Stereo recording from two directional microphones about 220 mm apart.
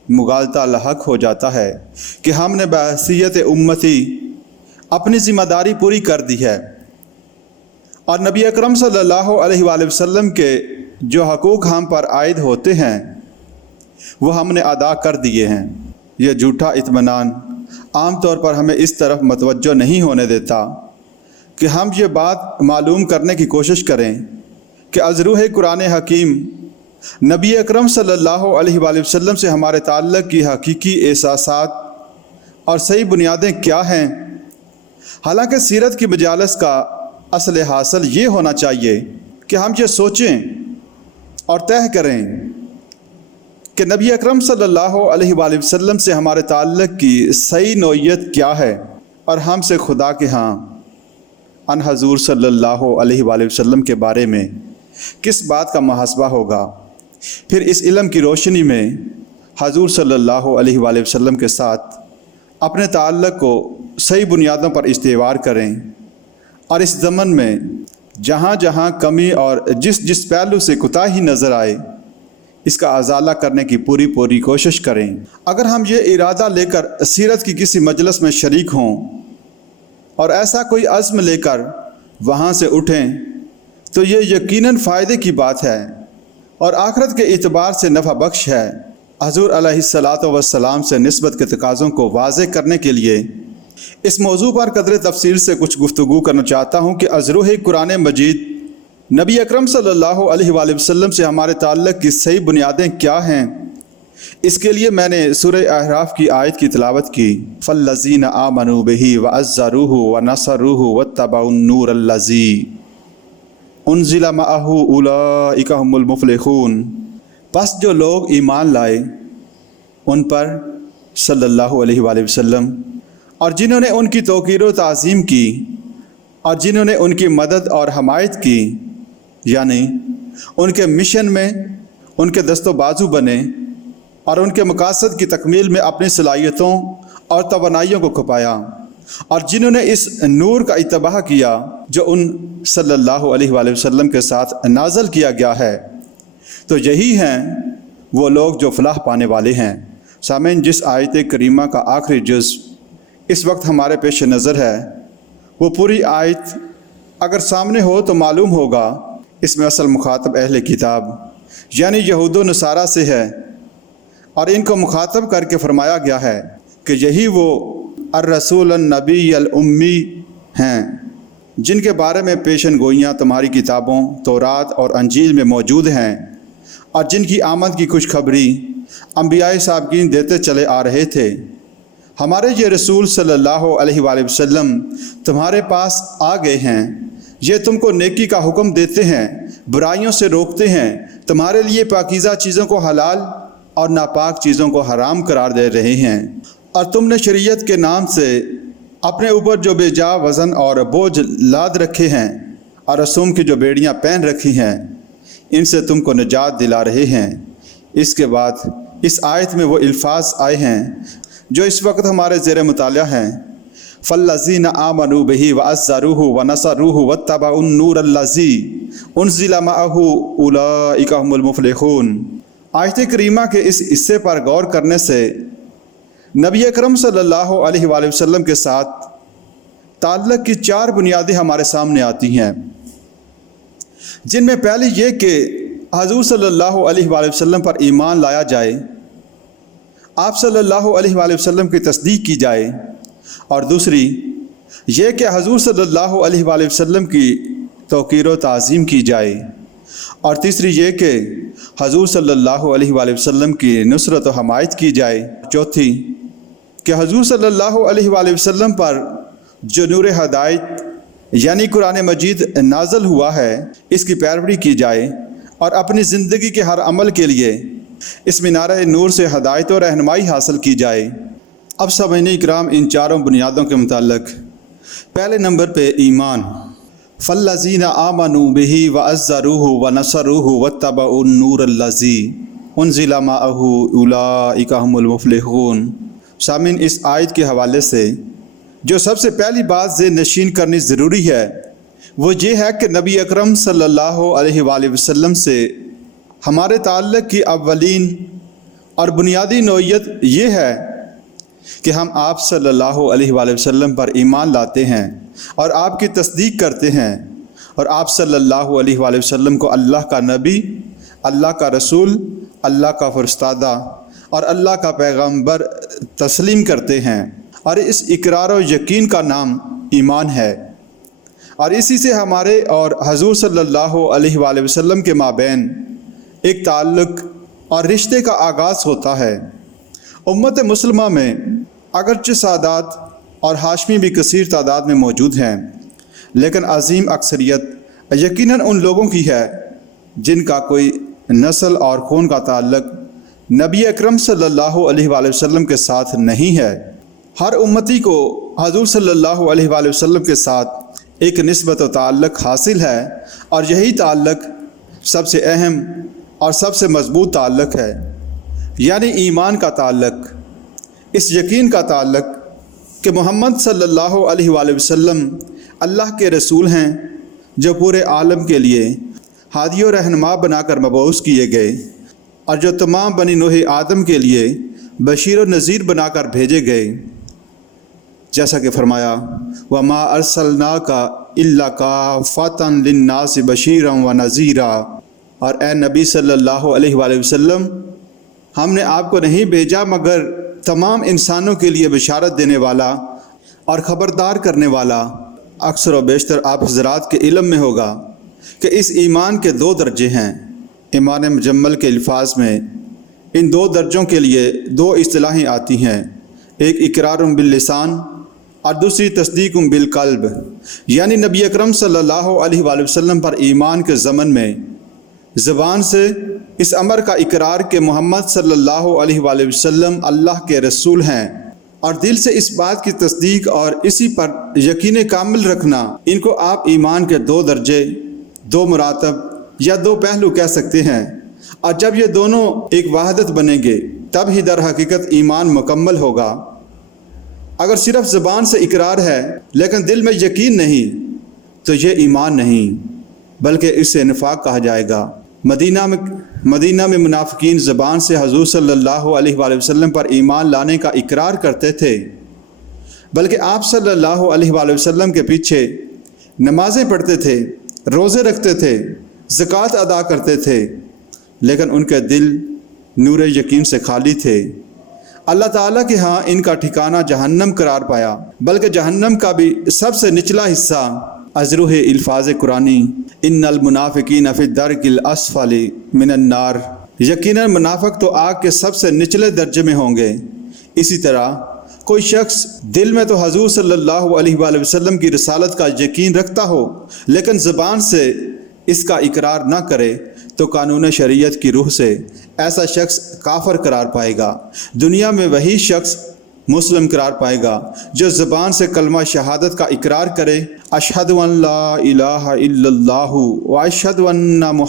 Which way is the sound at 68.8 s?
50° right (ahead or behind).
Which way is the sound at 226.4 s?
50° right (ahead or behind).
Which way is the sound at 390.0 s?
45° right (ahead or behind).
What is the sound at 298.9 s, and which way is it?
A man's voice, 50° right (ahead or behind).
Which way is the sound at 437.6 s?
45° right (ahead or behind).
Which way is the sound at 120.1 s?
45° right (ahead or behind).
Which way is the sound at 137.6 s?
50° right (ahead or behind).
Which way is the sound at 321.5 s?
50° right (ahead or behind).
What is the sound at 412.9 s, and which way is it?
A man's voice, 45° right (ahead or behind).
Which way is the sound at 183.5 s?
50° right (ahead or behind).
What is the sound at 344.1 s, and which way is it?
A man's voice, 50° right (ahead or behind).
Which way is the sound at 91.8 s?
45° right (ahead or behind).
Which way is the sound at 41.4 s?
50° right (ahead or behind).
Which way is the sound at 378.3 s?
50° right (ahead or behind).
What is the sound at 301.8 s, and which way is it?
A man's voice, 50° right (ahead or behind).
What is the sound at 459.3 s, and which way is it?
A man's voice, 45° right (ahead or behind).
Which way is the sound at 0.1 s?
50° right (ahead or behind).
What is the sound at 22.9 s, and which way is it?
A man's voice, 50° right (ahead or behind).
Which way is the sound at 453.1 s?
45° right (ahead or behind).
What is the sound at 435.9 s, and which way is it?
A man's voice, 45° right (ahead or behind).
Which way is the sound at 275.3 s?
50° right (ahead or behind).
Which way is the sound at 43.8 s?
50° right (ahead or behind).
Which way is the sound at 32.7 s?
50° right (ahead or behind).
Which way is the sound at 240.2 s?
50° right (ahead or behind).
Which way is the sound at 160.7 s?
50° right (ahead or behind).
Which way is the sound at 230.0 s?
50° right (ahead or behind).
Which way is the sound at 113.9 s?
45° right (ahead or behind).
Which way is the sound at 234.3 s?
50° right (ahead or behind).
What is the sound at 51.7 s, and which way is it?
Speech, 50° right (ahead or behind).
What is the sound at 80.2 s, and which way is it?
A man's voice, 50° right (ahead or behind).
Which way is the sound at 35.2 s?
50° right (ahead or behind).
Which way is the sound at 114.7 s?
45° right (ahead or behind).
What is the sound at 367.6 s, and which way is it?
A man's voice, 45° right (ahead or behind).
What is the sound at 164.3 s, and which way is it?
A man's voice, 50° right (ahead or behind).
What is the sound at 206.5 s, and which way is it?
A man's voice, 50° right (ahead or behind).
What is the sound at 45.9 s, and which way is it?
Speech, 50° right (ahead or behind).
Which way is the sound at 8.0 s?
50° right (ahead or behind).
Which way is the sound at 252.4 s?
50° right (ahead or behind).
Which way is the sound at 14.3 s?
50° right (ahead or behind).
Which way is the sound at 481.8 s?
45° right (ahead or behind).